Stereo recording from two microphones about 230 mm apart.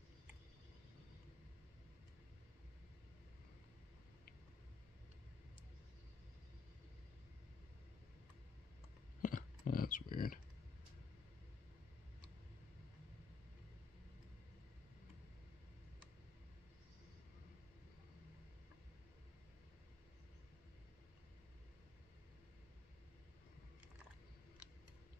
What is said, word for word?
Huh, that's weird.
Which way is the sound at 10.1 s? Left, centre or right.
Left.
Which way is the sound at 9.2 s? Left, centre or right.
Left.